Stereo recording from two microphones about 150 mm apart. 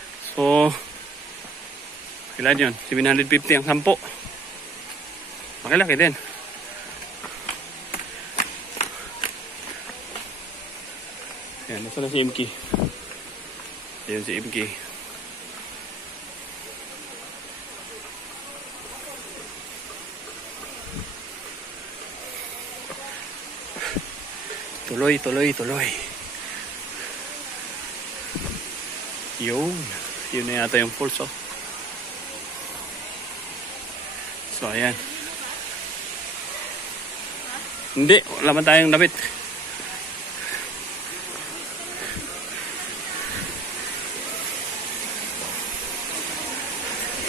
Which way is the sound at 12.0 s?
40° left (ahead or behind).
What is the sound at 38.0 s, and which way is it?
Speech, 30° left (ahead or behind).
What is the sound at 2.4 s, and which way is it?
Speech, centre (ahead or behind).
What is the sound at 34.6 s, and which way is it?
Speech, 5° left (ahead or behind).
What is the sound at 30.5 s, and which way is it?
Speech, 10° left (ahead or behind).